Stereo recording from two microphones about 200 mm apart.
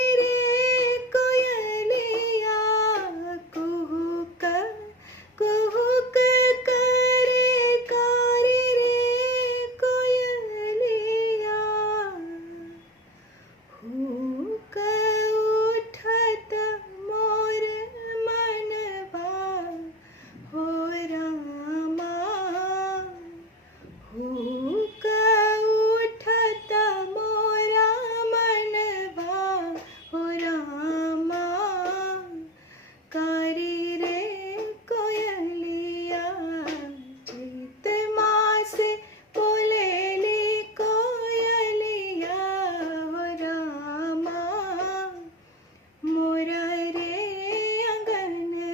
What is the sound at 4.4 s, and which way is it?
Humming, 10° left (ahead or behind).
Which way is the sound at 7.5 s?
15° left (ahead or behind).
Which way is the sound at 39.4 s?
15° left (ahead or behind).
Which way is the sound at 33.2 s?
15° left (ahead or behind).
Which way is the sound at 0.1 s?
15° left (ahead or behind).